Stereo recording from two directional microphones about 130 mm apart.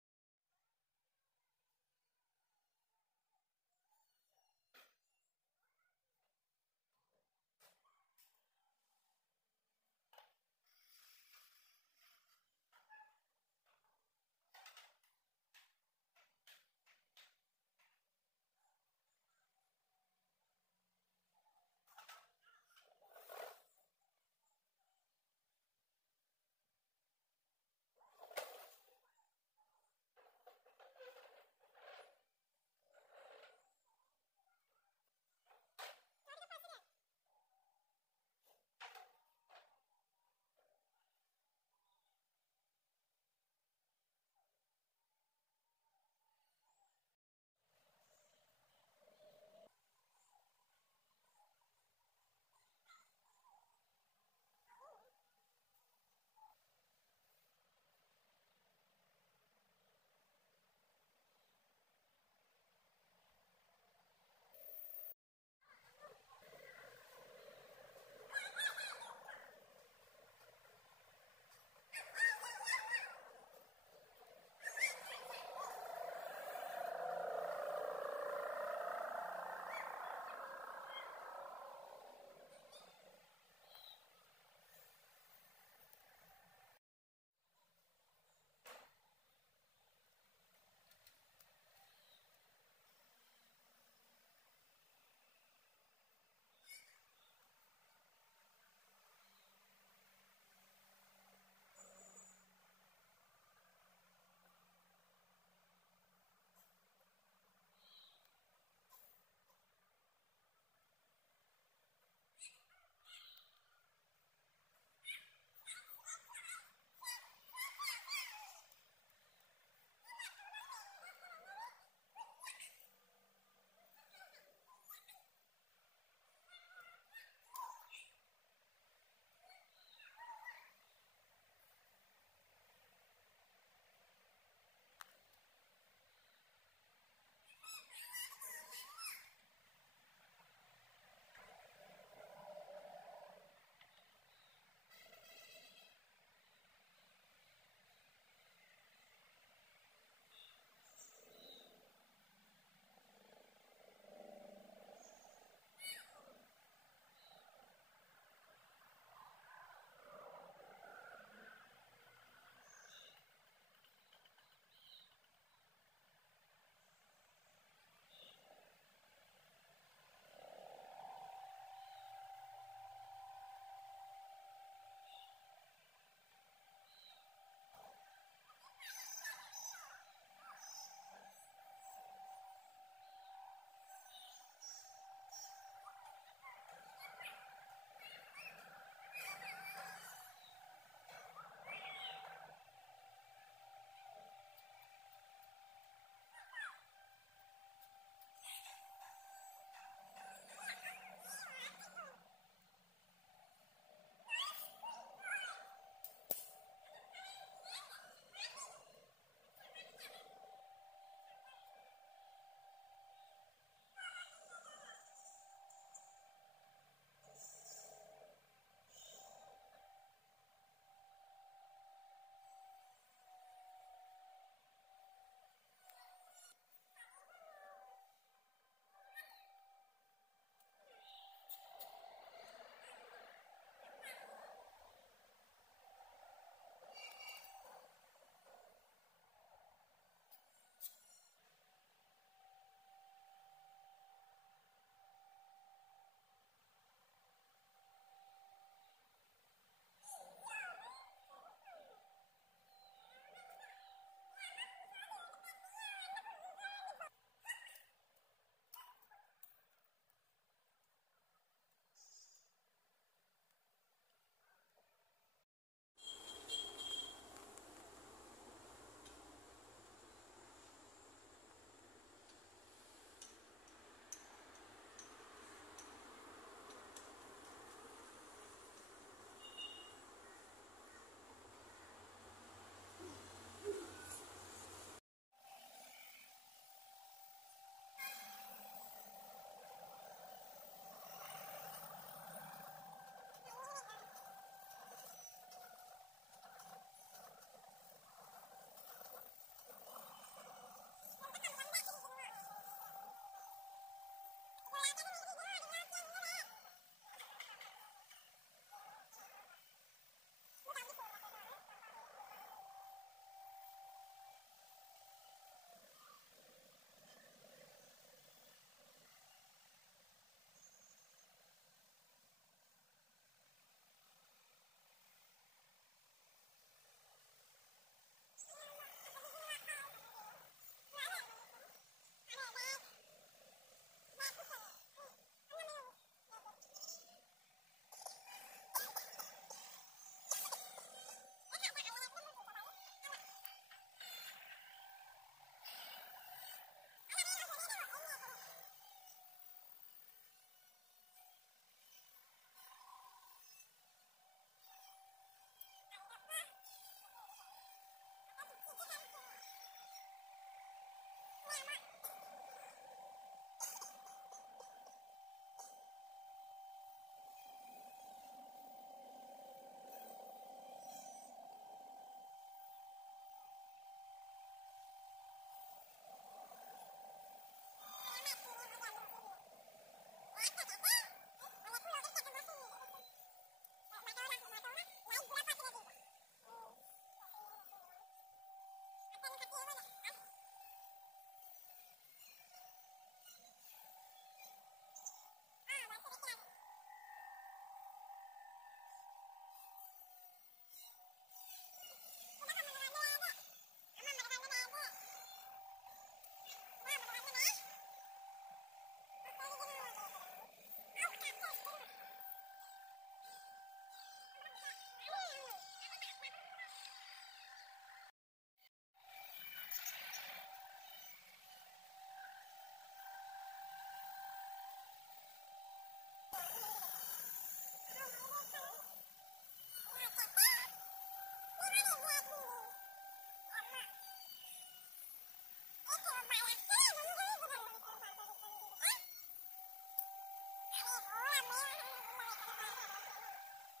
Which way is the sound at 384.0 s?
Centre (ahead or behind).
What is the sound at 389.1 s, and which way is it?
Music, centre (ahead or behind).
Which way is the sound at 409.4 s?
10° left (ahead or behind).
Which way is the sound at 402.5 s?
20° right (ahead or behind).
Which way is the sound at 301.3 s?
10° left (ahead or behind).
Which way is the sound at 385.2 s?
Centre (ahead or behind).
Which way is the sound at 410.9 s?
Centre (ahead or behind).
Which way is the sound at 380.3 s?
5° right (ahead or behind).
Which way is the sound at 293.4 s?
5° right (ahead or behind).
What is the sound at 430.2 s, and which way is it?
Music, 15° right (ahead or behind).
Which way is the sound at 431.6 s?
Centre (ahead or behind).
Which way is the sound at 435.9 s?
Centre (ahead or behind).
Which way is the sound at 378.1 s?
Centre (ahead or behind).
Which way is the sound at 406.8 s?
5° left (ahead or behind).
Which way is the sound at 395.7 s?
Centre (ahead or behind).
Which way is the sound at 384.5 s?
20° left (ahead or behind).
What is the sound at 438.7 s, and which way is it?
Music, 25° right (ahead or behind).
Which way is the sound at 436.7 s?
15° left (ahead or behind).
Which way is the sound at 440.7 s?
10° right (ahead or behind).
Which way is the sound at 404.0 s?
Centre (ahead or behind).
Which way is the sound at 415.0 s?
Centre (ahead or behind).